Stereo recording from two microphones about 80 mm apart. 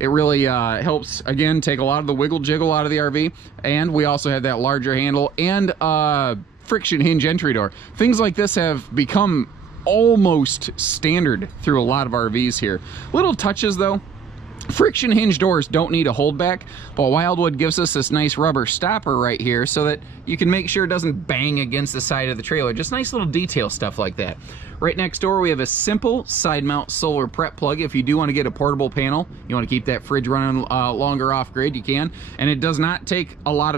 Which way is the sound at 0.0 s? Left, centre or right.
Left.